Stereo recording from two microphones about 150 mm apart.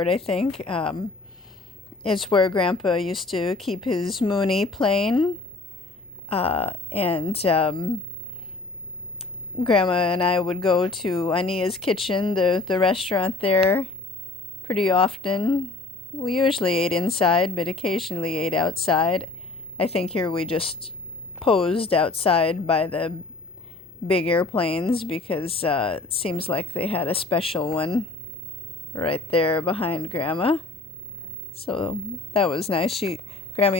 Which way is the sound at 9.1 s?
40° left (ahead or behind).